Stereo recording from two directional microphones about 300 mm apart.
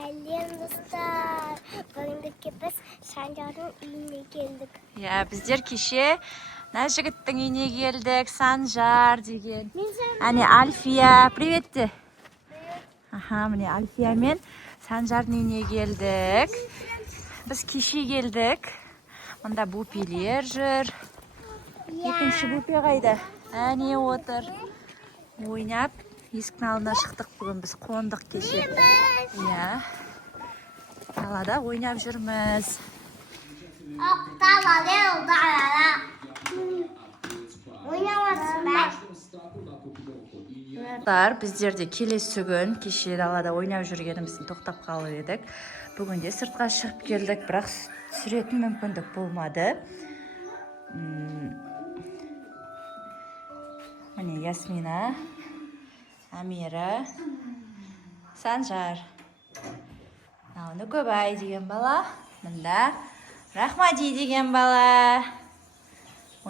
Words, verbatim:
Dostlar, бүгінгі біз Санжардың үйіне келдік. Я, біздер кеше мына жігіттің үйіне келдік, Санжар деген. Әне Альфия, привет де. Аха, міне Альфия мен Санжардың үйіне келдік. Біз кеше келдік. Мұнда бупилер жүр. Екінші бупи қайда? Әне отыр. Ойнап, есіктің алдына шықтық бүгін, біз қондық кеше. Я. Далада ойнап жүрміз. Біздерде келесі күн кеше далада ойнап жүргеніміздің тоқтап қалып едік. Бүгінде сыртқа шығып келдік, бірақ түсіретін мүмкіндік болмады. Міне Ясмина, Амира, Санжар. Нүкөбай деген бала, мұнда Рахмади деген бала.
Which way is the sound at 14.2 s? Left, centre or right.
Centre.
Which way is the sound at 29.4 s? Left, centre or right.
Centre.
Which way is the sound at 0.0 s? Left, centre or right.
Centre.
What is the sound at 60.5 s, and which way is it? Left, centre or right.
A woman's voice, centre.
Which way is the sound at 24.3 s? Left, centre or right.
Centre.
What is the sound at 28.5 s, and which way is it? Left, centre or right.
A child's voice, left.